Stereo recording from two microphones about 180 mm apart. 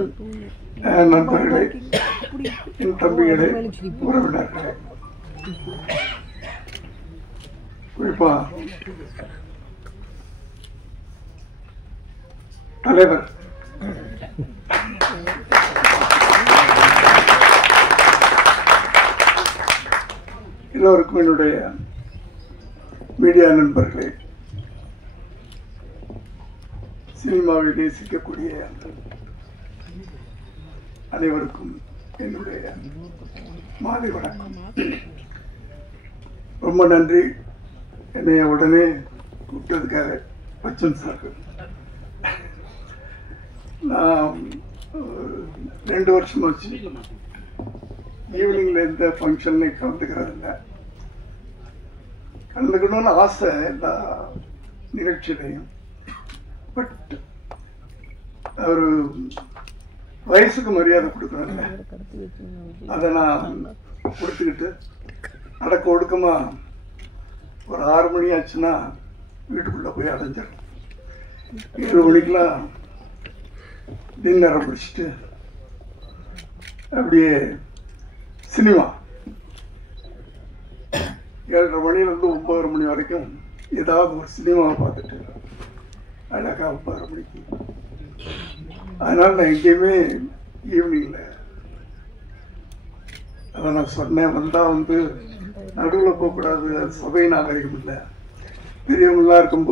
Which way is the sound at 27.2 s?
35° left (ahead or behind).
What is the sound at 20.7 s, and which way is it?
Speech, 35° left (ahead or behind).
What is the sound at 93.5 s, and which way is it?
A man's voice, 35° left (ahead or behind).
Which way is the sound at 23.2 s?
35° left (ahead or behind).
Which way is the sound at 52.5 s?
35° left (ahead or behind).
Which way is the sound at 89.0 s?
35° left (ahead or behind).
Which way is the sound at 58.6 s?
35° left (ahead or behind).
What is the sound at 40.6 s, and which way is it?
Speech, 35° left (ahead or behind).